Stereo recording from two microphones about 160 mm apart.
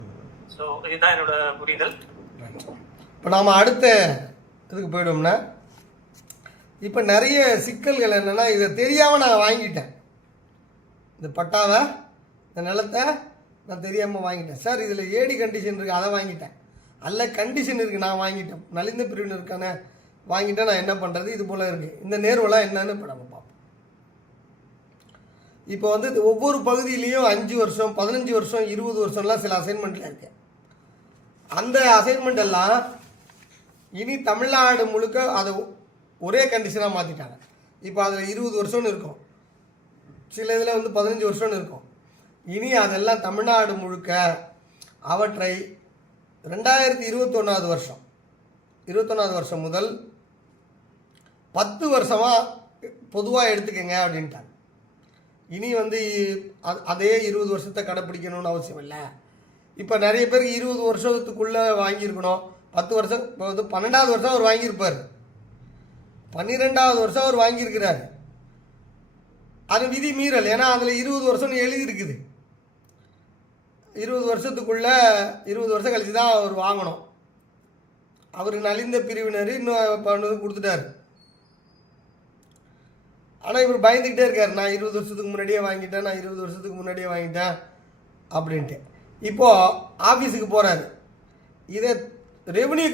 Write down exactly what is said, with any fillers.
So இதுதான் என்னோட புரிதல். இப்போ நாம் அடுத்த இதுக்கு போய்டுவோம்னா, இப்போ நிறைய சிக்கல்கள் என்னென்னா, இதை தெரியாமல் நான் வாங்கிட்டேன். இந்த பட்டாவை, இந்த நிலத்தை நான் தெரியாமல் வாங்கிட்டேன். சார் இதில் ஏடி கண்டிஷன் இருக்குது, அதை வாங்கிட்டேன். அல்ல கண்டிஷன் இருக்குது, நான் வாங்கிட்டேன். நலிந்த பிரிவினருக்கான வாங்கிட்டேன், நான் என்ன பண்ணுறது? இது போல் இருக்குது. இந்த நேர்வெல்லாம் என்னன்னு இப்போ நம்ம பார்ப்போம். இப்போ வந்து ஒவ்வொரு பகுதியிலையும் அஞ்சு வருஷம் பதினஞ்சு வருஷம் இருபது வருஷம்லாம் சில அசைன்மெண்ட்டில் இருக்கு. அந்த அசைன்மெண்ட் எல்லாம் இனி தமிழ்நாடு முழுக்க அதை ஒரே கண்டிஷனாக மாற்றிட்டாங்க. இப்போ அதில் இருபது வருஷம்னு இருக்கும், சில இதில் வந்து பதினஞ்சு வருஷம்னு இருக்கும். இனி அதெல்லாம் தமிழ்நாடு முழுக்க அவற்றை ரெண்டாயிரத்தி இருபத்தொன்னாவது வருஷம் இருபத்தொன்னாவது வருஷம் முதல் பத்து வருஷமாக பொதுவாக எடுத்துக்கங்க அப்படின்ட்டாங்க. இனி வந்து அதே இருபது வருஷத்தை கடைப்பிடிக்கணும்னு அவசியம் இல்லை. இப்போ நிறைய பேருக்கு இருபது வருஷத்துக்குள்ளே வாங்கியிருக்கணும். பத்து வருஷம் இப்போ வந்து பன்னெண்டாவது வருஷம் அவர் வாங்கியிருப்பார், பன்னிரெண்டாவது வருஷம் அவர் வாங்கியிருக்கிறார். அது விதி மீறல். ஏன்னா அதில் இருபது வருஷம்னு எழுதியிருக்குது. இருபது வருஷத்துக்குள்ளே இருபது வருஷம் கழித்து தான் அவர் வாங்கணும். அவர் நலிந்த பிரிவினர் இன்னும் பண்ணது கொடுத்துட்டார். ஆனால் இவர் பயந்துக்கிட்டே இருக்கார், நான் இருபது வருஷத்துக்கு முன்னாடியே வாங்கிட்டேன், நான் இருபது வருஷத்துக்கு முன்னாடியே வாங்கிட்டேன் அப்படின்ட்டு. இப்போது ஆஃபீஸுக்கு போகிறாரு. இதை ரெவன்யூ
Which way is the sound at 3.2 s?
5° right (ahead or behind).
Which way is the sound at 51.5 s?
10° right (ahead or behind).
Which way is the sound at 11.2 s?
10° right (ahead or behind).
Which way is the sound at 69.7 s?
5° right (ahead or behind).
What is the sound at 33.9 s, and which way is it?
A man's voice, 10° right (ahead or behind).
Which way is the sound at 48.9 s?
10° right (ahead or behind).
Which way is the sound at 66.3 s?
5° right (ahead or behind).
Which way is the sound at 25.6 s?
10° right (ahead or behind).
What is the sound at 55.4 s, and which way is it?
A man's voice, 10° right (ahead or behind).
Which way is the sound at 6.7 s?
10° right (ahead or behind).